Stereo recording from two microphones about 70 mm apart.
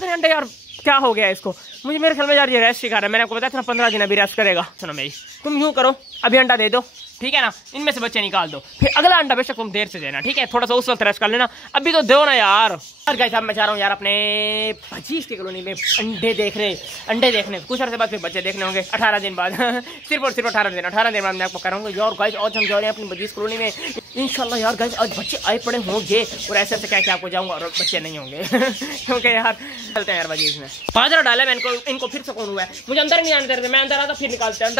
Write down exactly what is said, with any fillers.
घंटे यार क्या हो गया इसको, मुझे मेरे ख्याल में यार ये रेस्ट सिखा रहा है। मैंने आपको बताया था पंद्रह दिन अभी रेस्ट करेगा। सुनो मेरी, तुम यूँ करो, अभी अंडा दे दो, ठीक है ना, इनमें से बच्चे निकाल दो, फिर अगला अंडा बेशक तुम देर से देना, ठीक है, थोड़ा सा उस वक्त रेस्ट कर लेना, अभी तो दो ना यार। और गाइस साहब मैं चाह रहा हूँ यार अपने पच्चीस की कॉलोनी में अंडे देख रहे अंडे देखने कुछ अर्से बाद फिर बच्चे देखने होंगे अठारह दिन बाद सिर्फ और सिर्फ अठारह दिन अठारह दिन बाद मैं आपको कराऊंगा यार। गाइस आज हम जा रहे हैं अपनी पच्चीस कॉलोनी में इंशाल्लाह यार। गाइस आज बच्चे आए पड़े होंगे और ऐसे ऐसे क्या क्या आपको जाऊंगा और बच्चे नहीं होंगे क्योंकि यार चलते हैं यार बजीज में बाजरा डाला मैं इनको इनको फिर सुकून हुआ है, मुझे अंदर नहीं आने दे रहे, मैं अंदर आता फिर निकालते हैं।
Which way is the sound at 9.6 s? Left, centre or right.
Centre.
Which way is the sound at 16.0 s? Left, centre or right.
Left.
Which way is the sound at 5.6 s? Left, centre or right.
Left.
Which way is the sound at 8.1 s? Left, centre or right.
Centre.